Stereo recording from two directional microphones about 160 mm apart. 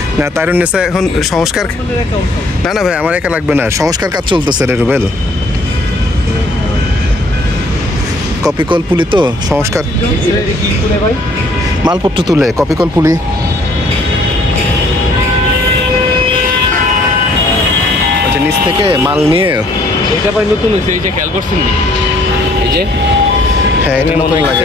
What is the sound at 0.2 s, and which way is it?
Speech, 10° right (ahead or behind).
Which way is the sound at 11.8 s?
25° right (ahead or behind).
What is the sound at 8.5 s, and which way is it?
Speech, 30° right (ahead or behind).